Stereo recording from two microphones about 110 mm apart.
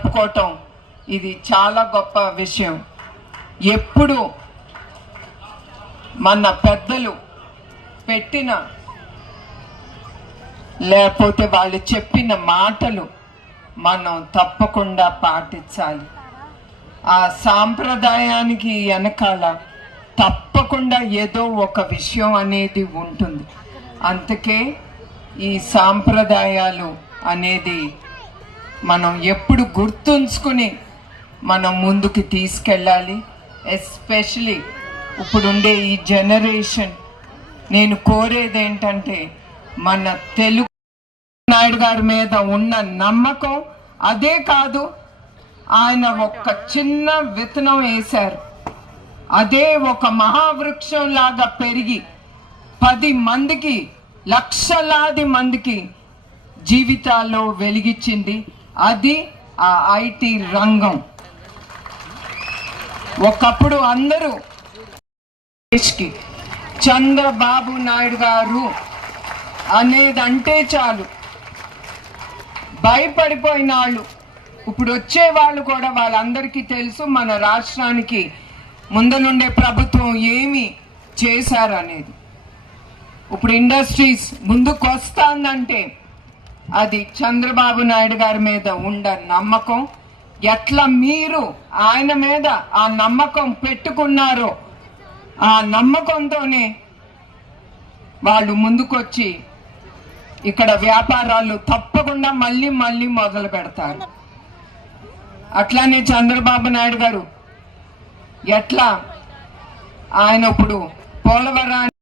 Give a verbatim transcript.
చెప్పుకోవటం ఇది చాలా గొప్ప విషయం. ఎప్పుడు మన పెద్దలు పెట్టిన లేకపోతే వాళ్ళు చెప్పిన మాటలు మనం తప్పకుండా పాటించాలి. ఆ సాంప్రదాయానికి వెనకాల తప్పకుండా ఏదో ఒక విషయం అనేది ఉంటుంది. అందుకే ఈ సాంప్రదాయాలు అనేది మనం ఎప్పుడు గుర్తుంచుకుని మనం ముందుకు తీసుకెళ్ళాలి. ఎస్పెషలీ ఇప్పుడుండే ఈ జనరేషన్ నేను కోరేది ఏంటంటే మన తెలుగు నాయుడు గారి మీద ఉన్న నమ్మకం అదే కాదు, ఆయన ఒక చిన్న విత్తనం వేశారు, అదే ఒక మహావృక్షం లాగా పెరిగి పది మందికి లక్షలాది మందికి జీవితాల్లో వెలిగించింది. అది ఆ ఐటీ రంగం. ఒకప్పుడు అందరూ దేశ్కి చంద్రబాబు నాయుడు గారు అనేదంటే చాలు భయపడిపోయిన వాళ్ళు, ఇప్పుడు వచ్చే వాళ్ళు కూడా వాళ్ళందరికీ తెలుసు మన రాష్ట్రానికి ముందనుండే ప్రభుత్వం ఏమి చేశారనేది. ఇప్పుడు ఇండస్ట్రీస్ ముందుకు వస్తుందంటే అది చంద్రబాబు నాయుడు గారి మీద ఉండ నమ్మకం. ఎట్లా మీరు ఆయన మీద ఆ నమ్మకం పెట్టుకున్నారో ఆ నమ్మకంతోనే వాళ్ళు ముందుకొచ్చి ఇక్కడ వ్యాపారాలు తప్పకుండా మళ్ళీ మళ్ళీ మొదలు పెడతారు. అట్లానే చంద్రబాబు నాయుడు గారు ఎట్లా ఆయన ఇప్పుడు పోలవరాన్ని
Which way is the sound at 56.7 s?
50° left (ahead or behind).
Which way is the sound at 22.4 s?
45° left (ahead or behind).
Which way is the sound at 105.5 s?
50° left (ahead or behind).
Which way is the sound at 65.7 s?
45° left (ahead or behind).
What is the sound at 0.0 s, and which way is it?
A man's voice, 50° left (ahead or behind).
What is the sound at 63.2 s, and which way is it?
A woman's voice, 50° left (ahead or behind).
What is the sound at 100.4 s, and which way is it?
A man's voice, 50° left (ahead or behind).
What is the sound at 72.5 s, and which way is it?
A man's voice, 45° left (ahead or behind).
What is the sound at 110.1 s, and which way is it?
A man's voice, 50° left (ahead or behind).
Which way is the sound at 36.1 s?
40° left (ahead or behind).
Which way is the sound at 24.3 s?
40° left (ahead or behind).